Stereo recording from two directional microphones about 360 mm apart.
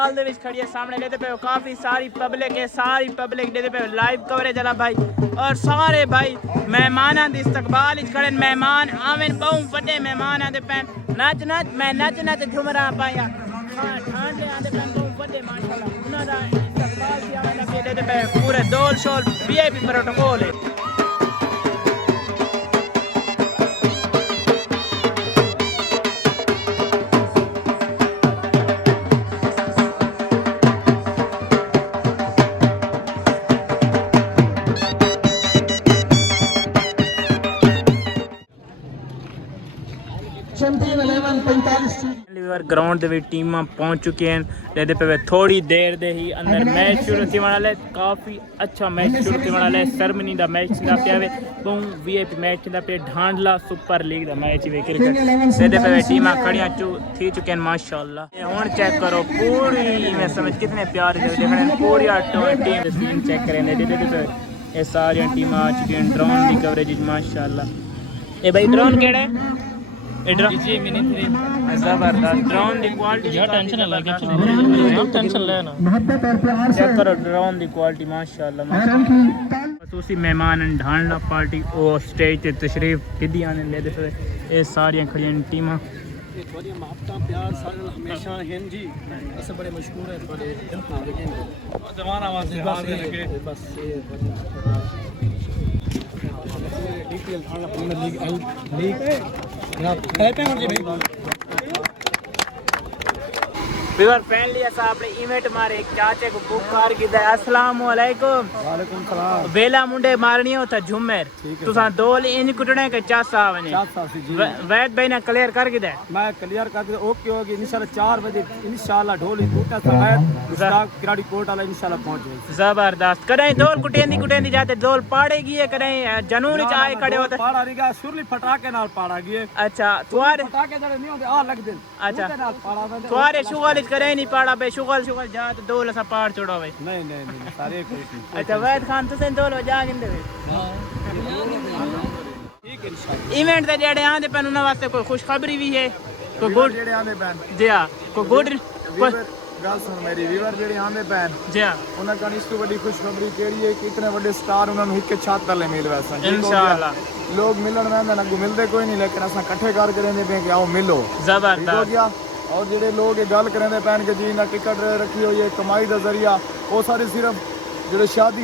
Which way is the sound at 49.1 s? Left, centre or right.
Right.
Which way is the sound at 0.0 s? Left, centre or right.
Centre.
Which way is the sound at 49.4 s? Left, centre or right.
Centre.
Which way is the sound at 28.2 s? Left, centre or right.
Right.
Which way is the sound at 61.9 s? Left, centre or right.
Centre.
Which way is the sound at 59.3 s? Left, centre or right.
Right.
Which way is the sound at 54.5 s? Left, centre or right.
Right.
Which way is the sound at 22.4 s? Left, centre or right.
Right.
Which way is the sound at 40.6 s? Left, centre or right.
Centre.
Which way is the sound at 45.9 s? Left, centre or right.
Right.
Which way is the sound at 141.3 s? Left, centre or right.
Centre.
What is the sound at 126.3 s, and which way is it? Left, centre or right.
Speech, centre.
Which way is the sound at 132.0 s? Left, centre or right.
Centre.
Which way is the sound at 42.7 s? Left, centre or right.
Centre.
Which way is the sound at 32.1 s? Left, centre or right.
Centre.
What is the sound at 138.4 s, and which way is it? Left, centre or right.
Speech, centre.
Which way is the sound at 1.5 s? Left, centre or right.
Centre.